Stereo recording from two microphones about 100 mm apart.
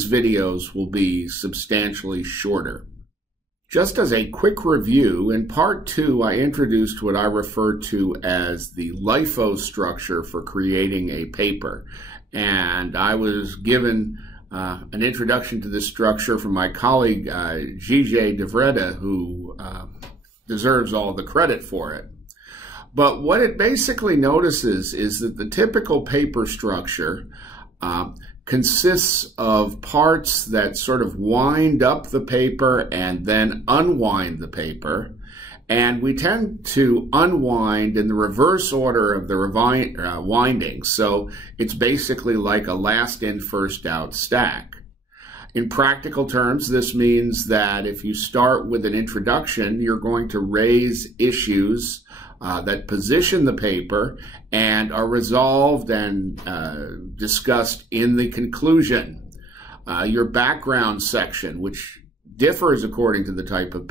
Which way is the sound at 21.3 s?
30° right (ahead or behind).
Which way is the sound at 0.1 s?
25° right (ahead or behind).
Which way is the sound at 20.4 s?
30° right (ahead or behind).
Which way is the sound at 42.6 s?
25° right (ahead or behind).